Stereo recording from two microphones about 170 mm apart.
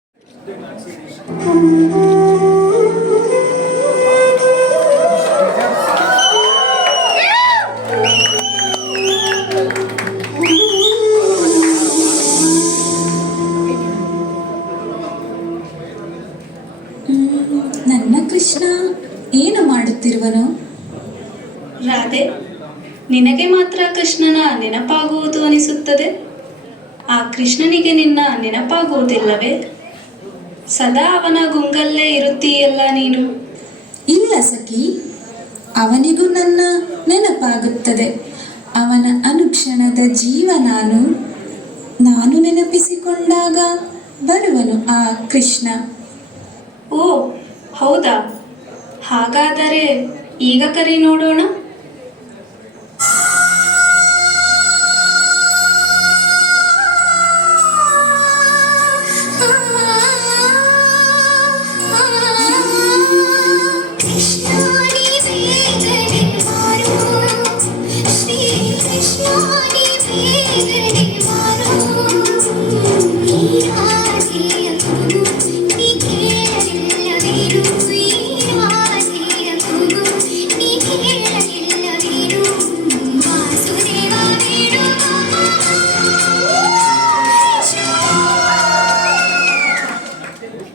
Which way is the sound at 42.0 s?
40° right (ahead or behind).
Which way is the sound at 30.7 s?
40° right (ahead or behind).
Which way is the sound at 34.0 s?
40° right (ahead or behind).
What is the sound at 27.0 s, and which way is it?
A woman's voice, 40° right (ahead or behind).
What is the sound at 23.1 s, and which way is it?
A woman's voice, 40° right (ahead or behind).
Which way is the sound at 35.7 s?
40° right (ahead or behind).